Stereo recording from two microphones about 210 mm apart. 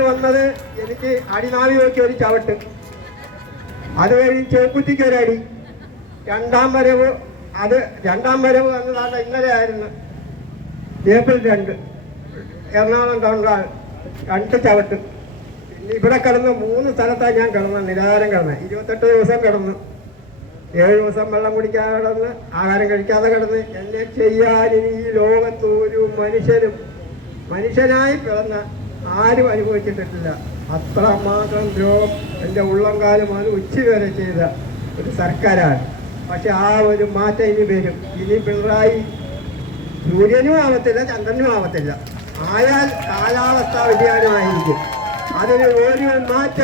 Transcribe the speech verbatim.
വന്നത് എനിക്ക് അടിനാവി നോക്കി ഒരു ചവിട്ട്, അത് കഴിഞ്ഞ് ചേക്കുറ്റിക്ക് ഒരടി, രണ്ടാം വരവ് അത് രണ്ടാം വരവ് വന്നതാണ് ഇന്നലെ ആയിരുന്നു, ഏപ്രിൽ രണ്ട് എറണാകുളം ടൗണിലാണ് രണ്ട് ചവിട്ട്. പിന്നെ ഇവിടെ കിടന്ന് മൂന്ന് സ്ഥലത്താണ് ഞാൻ കിടന്നത്, നിരാഹാരം കിടന്നത്. ഇരുപത്തെട്ട് ദിവസം കിടന്നു, ഏഴ് ദിവസം വെള്ളം കുടിക്കാതെ കിടന്ന്, ആഹാരം കഴിക്കാതെ കിടന്ന്. എന്നെ ചെയ്യാൻ ഈ ലോകത്ത് ഒരു മനുഷ്യനും മനുഷ്യനായി പിറന്ന ആരും അനുഭവിച്ചിട്ടില്ല. അത്രമാത്രം ദ്രോഹം എൻ്റെ ഉള്ളംകാലമാണ് ഉച്ച വരെ ചെയ്ത ഒരു സർക്കാരാണ്. പക്ഷെ ആ ഒരു മാറ്റം ഇനി വരും. ഇനി പിണറായി സൂര്യനും ആവത്തില്ല, ചന്ദ്രനും ആവത്തില്ല, ആയാൽ കാലാവസ്ഥാ വ്യതിയാനമായിരിക്കും. അതിന് ഒരു മാറ്റം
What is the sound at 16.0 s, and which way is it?
Speech, 65° right (ahead or behind).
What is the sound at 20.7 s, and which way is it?
Speech, 65° right (ahead or behind).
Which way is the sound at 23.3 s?
65° right (ahead or behind).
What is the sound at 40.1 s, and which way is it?
Speech, 65° right (ahead or behind).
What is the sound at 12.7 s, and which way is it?
Speech, 65° right (ahead or behind).